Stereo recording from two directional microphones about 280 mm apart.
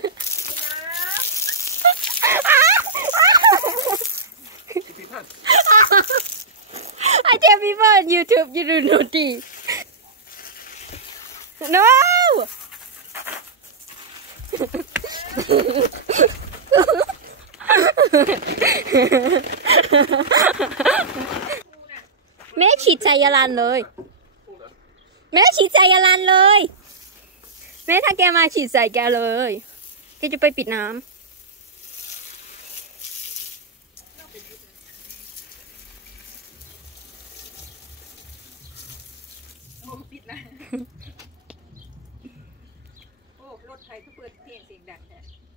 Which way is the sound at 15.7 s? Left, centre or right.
Right.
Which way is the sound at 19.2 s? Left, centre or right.
Right.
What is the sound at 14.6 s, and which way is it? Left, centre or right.
Sheep, centre.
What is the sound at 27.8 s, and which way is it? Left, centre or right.
Speech, centre.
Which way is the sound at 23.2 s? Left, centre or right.
Centre.